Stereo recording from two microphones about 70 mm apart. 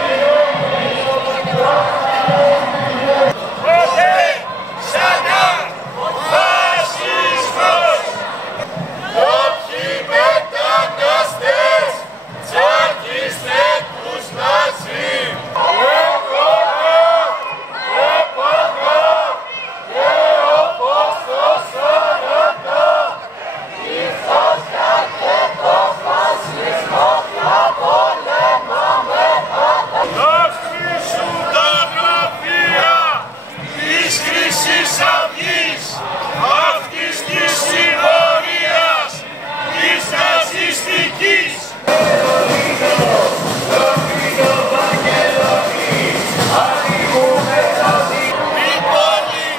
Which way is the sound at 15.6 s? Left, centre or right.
Left.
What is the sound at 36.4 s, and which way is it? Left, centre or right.
Battle cry, centre.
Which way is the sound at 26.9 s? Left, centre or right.
Left.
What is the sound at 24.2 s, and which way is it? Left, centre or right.
Crowd, left.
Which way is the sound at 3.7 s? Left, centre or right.
Centre.